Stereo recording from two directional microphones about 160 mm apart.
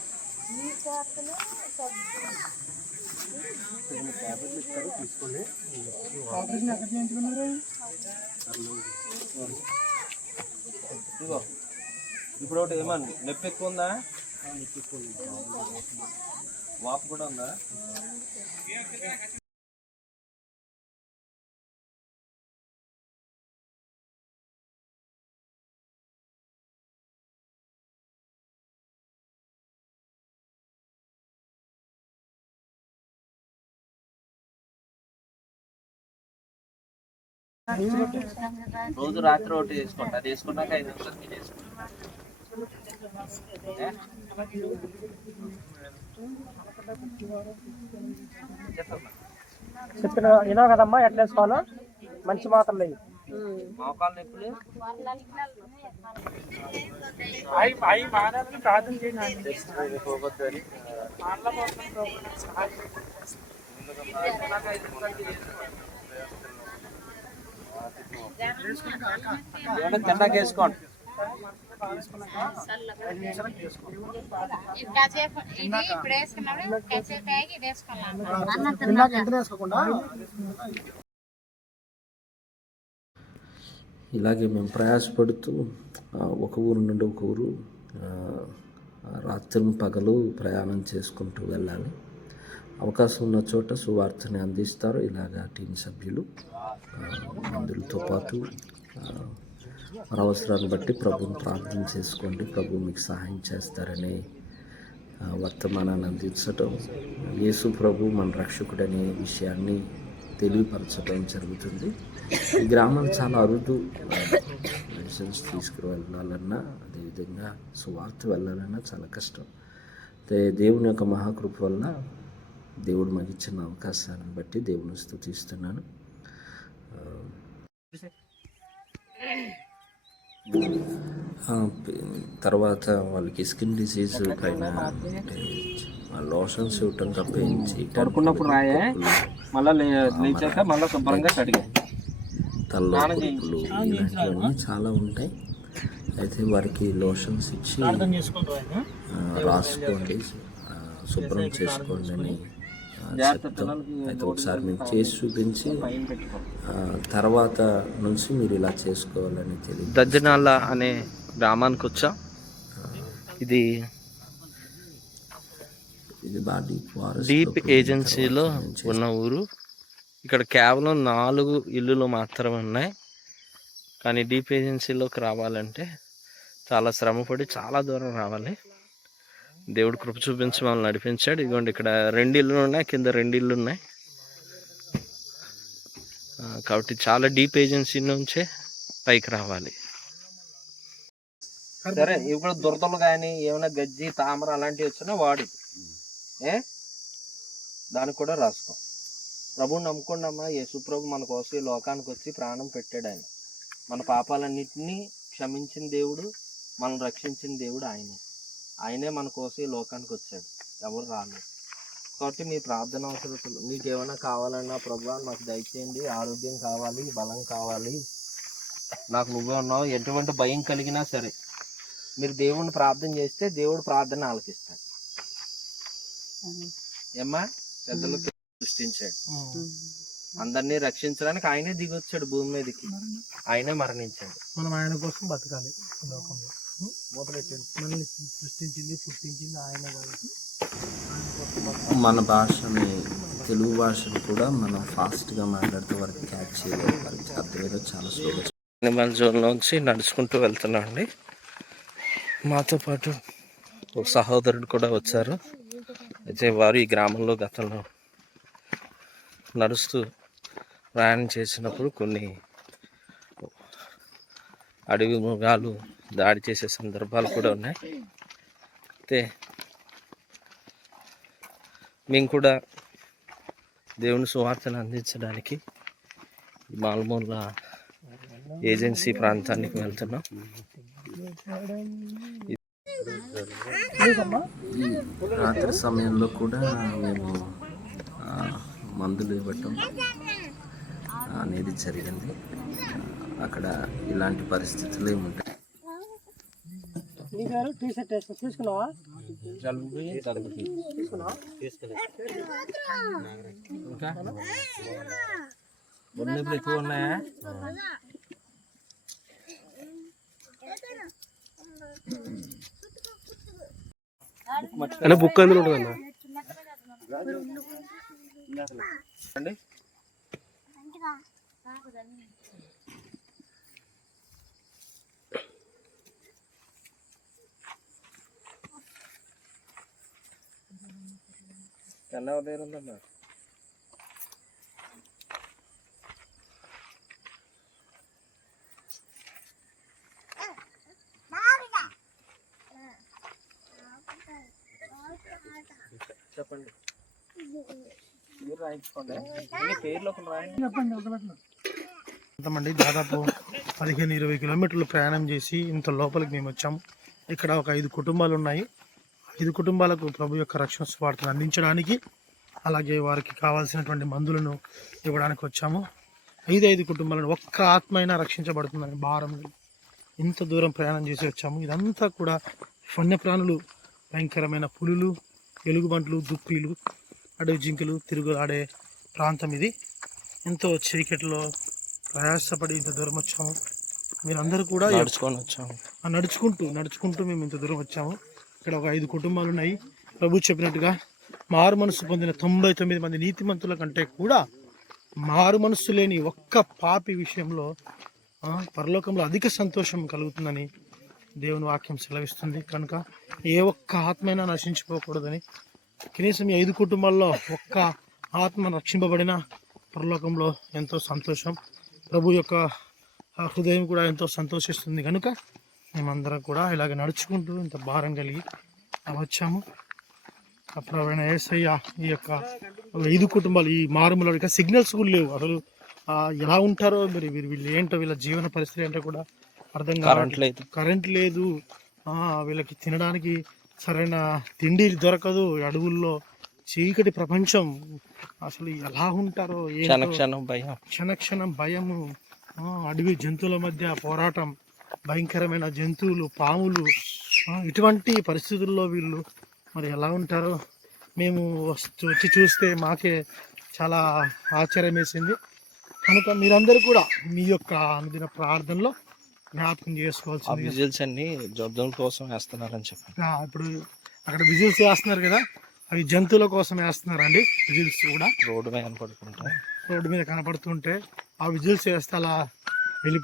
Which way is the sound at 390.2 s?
20° left (ahead or behind).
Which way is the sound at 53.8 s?
10° left (ahead or behind).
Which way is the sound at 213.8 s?
20° right (ahead or behind).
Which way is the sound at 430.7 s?
30° left (ahead or behind).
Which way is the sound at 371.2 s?
35° left (ahead or behind).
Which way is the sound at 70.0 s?
20° right (ahead or behind).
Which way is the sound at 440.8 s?
25° left (ahead or behind).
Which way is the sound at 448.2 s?
25° left (ahead or behind).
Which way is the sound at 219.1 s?
25° right (ahead or behind).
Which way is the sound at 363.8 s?
25° left (ahead or behind).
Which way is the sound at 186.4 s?
5° left (ahead or behind).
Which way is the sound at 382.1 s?
25° left (ahead or behind).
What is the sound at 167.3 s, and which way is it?
Speech, 5° left (ahead or behind).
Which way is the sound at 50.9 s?
25° right (ahead or behind).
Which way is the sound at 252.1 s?
5° right (ahead or behind).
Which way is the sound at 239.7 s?
15° right (ahead or behind).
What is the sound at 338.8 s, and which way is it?
Keys jangling, 15° right (ahead or behind).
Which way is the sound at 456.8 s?
35° left (ahead or behind).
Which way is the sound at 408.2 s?
25° left (ahead or behind).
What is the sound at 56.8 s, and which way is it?
Speech, 90° right.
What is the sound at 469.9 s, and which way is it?
Speech, 30° left (ahead or behind).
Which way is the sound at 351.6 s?
70° right (ahead or behind).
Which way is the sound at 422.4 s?
20° left (ahead or behind).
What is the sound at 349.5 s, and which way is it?
Speech, centre (ahead or behind).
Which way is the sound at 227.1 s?
20° right (ahead or behind).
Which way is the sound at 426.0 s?
25° left (ahead or behind).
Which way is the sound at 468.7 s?
25° right (ahead or behind).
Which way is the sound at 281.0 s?
20° left (ahead or behind).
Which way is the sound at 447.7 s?
15° left (ahead or behind).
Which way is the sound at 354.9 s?
20° left (ahead or behind).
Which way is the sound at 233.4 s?
45° right (ahead or behind).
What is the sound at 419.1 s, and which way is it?
Speech, 30° left (ahead or behind).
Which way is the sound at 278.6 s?
15° right (ahead or behind).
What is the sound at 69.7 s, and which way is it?
Speech, 35° right (ahead or behind).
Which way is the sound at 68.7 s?
90° right.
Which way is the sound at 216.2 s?
Centre (ahead or behind).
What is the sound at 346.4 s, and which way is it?
Tick-tock, 75° left (ahead or behind).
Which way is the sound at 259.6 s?
5° right (ahead or behind).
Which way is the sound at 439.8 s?
30° right (ahead or behind).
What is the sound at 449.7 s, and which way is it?
Speech, 25° left (ahead or behind).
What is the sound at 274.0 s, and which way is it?
Speech, 10° right (ahead or behind).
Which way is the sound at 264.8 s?
Centre (ahead or behind).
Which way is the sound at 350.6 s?
Centre (ahead or behind).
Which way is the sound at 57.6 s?
10° right (ahead or behind).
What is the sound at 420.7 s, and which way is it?
Speech, 30° left (ahead or behind).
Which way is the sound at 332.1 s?
15° left (ahead or behind).